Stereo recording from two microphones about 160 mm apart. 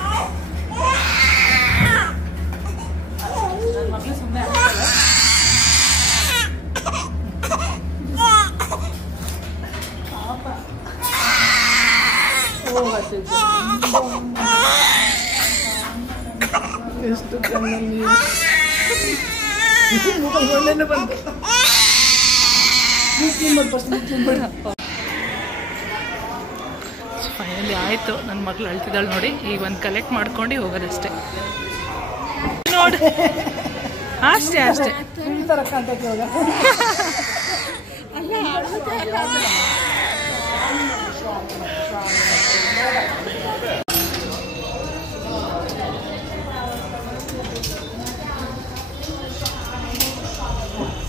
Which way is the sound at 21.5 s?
5° left (ahead or behind).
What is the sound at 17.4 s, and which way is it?
Speech, 10° left (ahead or behind).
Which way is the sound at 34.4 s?
10° left (ahead or behind).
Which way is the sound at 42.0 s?
35° left (ahead or behind).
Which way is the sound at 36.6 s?
5° left (ahead or behind).